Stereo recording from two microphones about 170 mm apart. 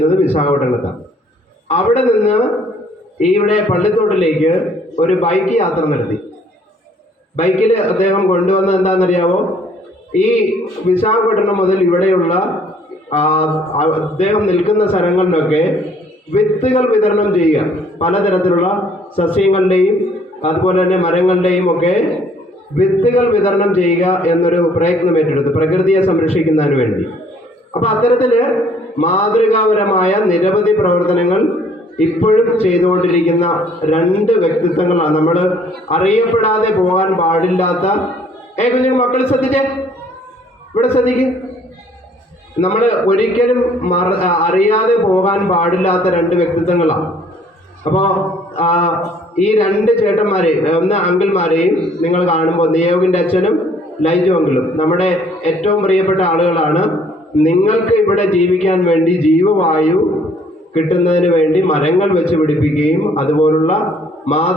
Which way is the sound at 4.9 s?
40° left (ahead or behind).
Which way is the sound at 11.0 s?
40° left (ahead or behind).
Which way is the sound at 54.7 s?
40° left (ahead or behind).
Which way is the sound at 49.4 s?
40° left (ahead or behind).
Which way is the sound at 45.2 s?
40° left (ahead or behind).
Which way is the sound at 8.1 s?
45° left (ahead or behind).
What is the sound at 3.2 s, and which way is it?
A man's voice, 35° left (ahead or behind).